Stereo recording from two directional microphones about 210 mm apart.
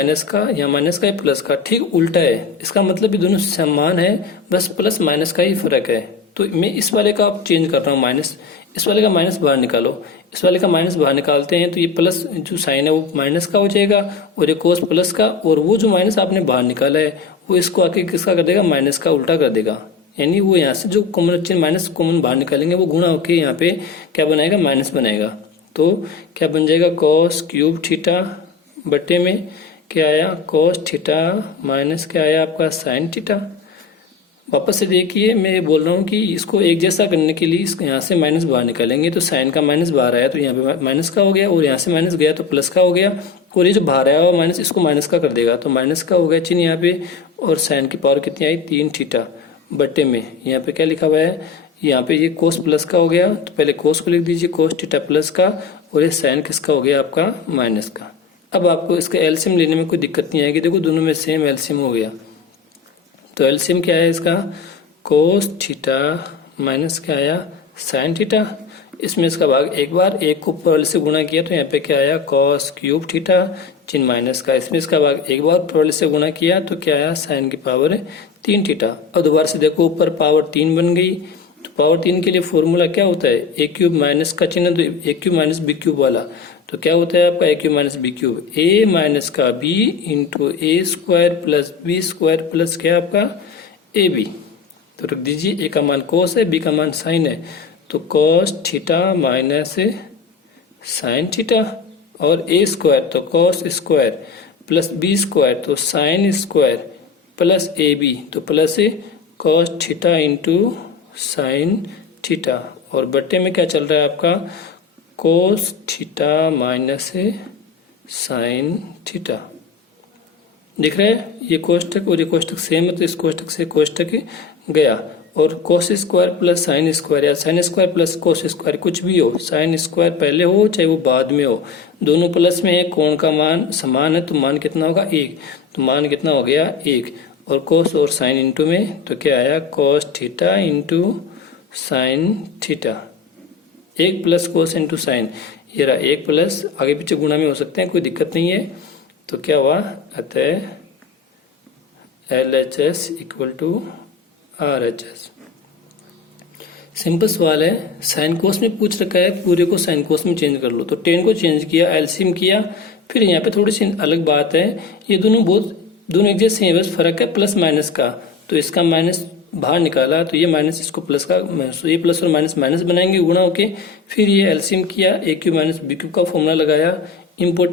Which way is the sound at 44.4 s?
50° left (ahead or behind).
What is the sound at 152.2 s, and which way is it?
Speech, 50° left (ahead or behind).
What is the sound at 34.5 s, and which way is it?
Speech, 50° left (ahead or behind).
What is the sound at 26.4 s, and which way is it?
Speech, 50° left (ahead or behind).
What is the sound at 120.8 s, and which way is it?
Speech, 50° left (ahead or behind).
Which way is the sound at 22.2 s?
50° left (ahead or behind).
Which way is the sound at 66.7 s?
50° left (ahead or behind).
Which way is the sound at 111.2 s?
50° left (ahead or behind).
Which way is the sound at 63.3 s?
55° left (ahead or behind).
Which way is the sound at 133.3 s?
50° left (ahead or behind).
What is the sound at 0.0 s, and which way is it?
Speech, 50° left (ahead or behind).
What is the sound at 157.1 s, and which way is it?
A man's voice, 45° left (ahead or behind).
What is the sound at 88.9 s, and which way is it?
Speech, 50° left (ahead or behind).